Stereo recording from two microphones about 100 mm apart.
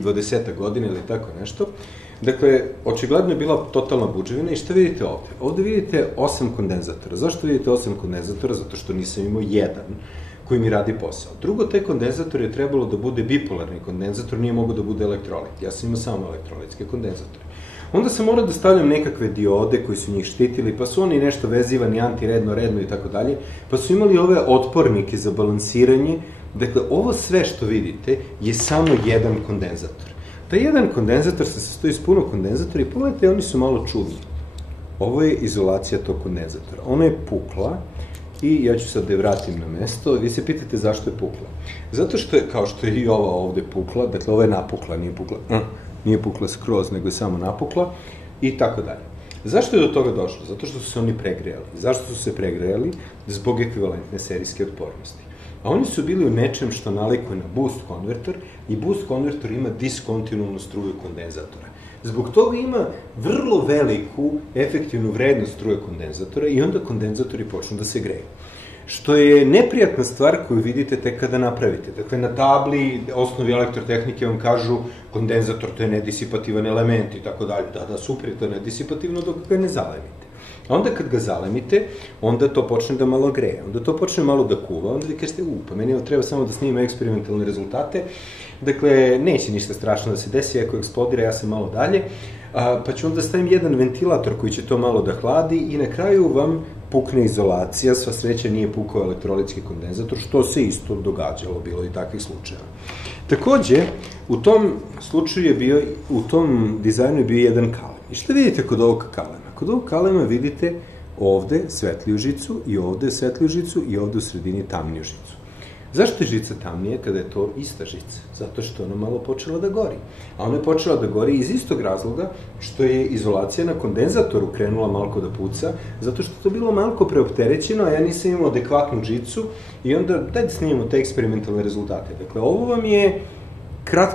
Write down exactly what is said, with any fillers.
dvadesetak godina ili tako nešto. Dakle, očigledno je bila totalna buđevina i šta vidite ovde? Ovde vidite osam kondenzatora. Zašto vidite osam kondenzatora? Zato što nisam imao jedan koji mi radi posao. Drugo, taj kondenzator je trebalo da bude bipolarni kondenzator, nije mogao da bude elektrolit. Ja sam imao samo elektrolitske kondenzatore. Onda sam morao da stavljam nekakve diode koji su njih štitili, pa su oni nešto vezivani, antiredno, redno i tako dalje, pa su imali ove otpornike za balansiranje. Dakle, ovo sve što vidite je samo jedan kondenzator. Taj jedan kondenzator se sastoji iz puno kondenzatora i pogledajte, oni su malo čudni. Ovo je izolacija tog kondenzatora. Ona je pukla i ja ću sad da je vratim na mesto. Vi se pitate zašto je pukla. Zato što je, kao što je i ova ovde pukla, dakle, ova je napukla, nije pukla, nije pukla skroz, nego je samo napukla i tako dalje. Zašto je do toga došlo? Zato što su se oni pregrejali. Zašto su se pregrejali? Zbog ekvivalentne serijske otpornosti. A oni su bili u nečem što nalikuje na boost konvertor i boost konvertor ima diskontinualnu struju kondenzatora. Zbog toga ima vrlo veliku efektivnu vrednost struje kondenzatora i onda kondenzatori počnu da se greju. Što je neprijatna stvar koju vidite tek kada napravite. Dakle, na tabli osnovi elektrotehnike vam kažu kondenzator to je nedisipativan element i tako dalje. Da, da, super, to je nedisipativno dok ga ne zalemite. A onda kad ga zalemite, onda to počne da malo greje, onda to počne malo da kuva, onda vi kažete, u, pa meni treba samo da snimim eksperimentalne rezultate, dakle, neće ništa strašno da se desi, ako eksplodira, ja sam malo dalje, pa ću onda stavim jedan ventilator koji će to malo da hladi i na kraju vam pukne izolacija, sva sreća nije pukao elektrolitski kondenzator, što se isto događalo, bilo i takvih slučajeva. Takođe, u tom slučaju je bio, u tom dizajnu je bio jedan kalem. I šta vidite kod ovog kalema? Kod ovog kalema vidite ovde svetliju žicu i ovde svetliju žicu i ovde u sredini tamniju žicu. Zašto je žica tamnija kada je to ista žica? Zato što je ona malo počela da gori. A ona je počela da gori iz istog razloga što je izolacija na kondenzatoru krenula malko da puca, zato što je to bilo malko preopterećeno, a ja nisam imao adekvatnu žicu i onda daj da snimamo te eksperimentalne rezultate. Dakle, ovo vam je kratko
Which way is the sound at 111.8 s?
25° left (ahead or behind).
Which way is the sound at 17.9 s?
15° left (ahead or behind).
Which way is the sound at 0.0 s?
5° left (ahead or behind).